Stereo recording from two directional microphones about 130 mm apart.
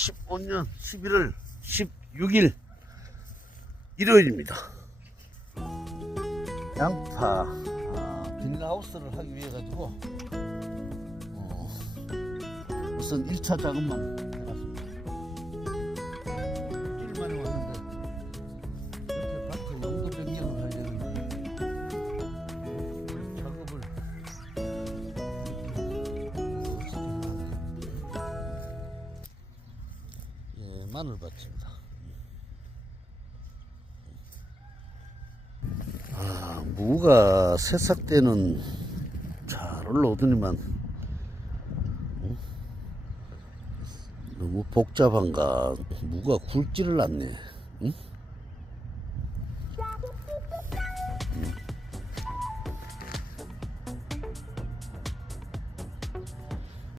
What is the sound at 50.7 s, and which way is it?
Music, centre (ahead or behind).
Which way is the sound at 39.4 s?
20° right (ahead or behind).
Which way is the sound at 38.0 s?
25° right (ahead or behind).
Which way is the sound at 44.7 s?
35° right (ahead or behind).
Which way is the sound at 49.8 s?
Centre (ahead or behind).